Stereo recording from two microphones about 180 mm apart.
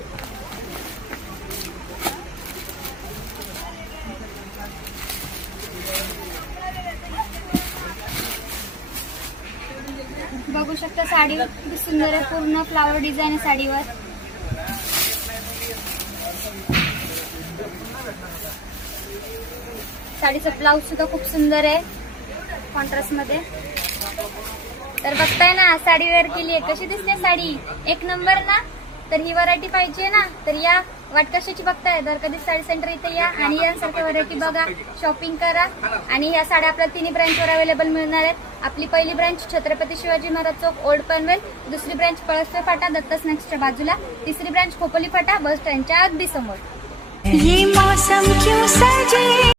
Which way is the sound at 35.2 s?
20° left (ahead or behind).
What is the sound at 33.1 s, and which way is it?
A woman's voice, 20° left (ahead or behind).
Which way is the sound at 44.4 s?
20° left (ahead or behind).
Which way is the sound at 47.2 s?
Centre (ahead or behind).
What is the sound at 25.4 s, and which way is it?
A woman's voice, 15° left (ahead or behind).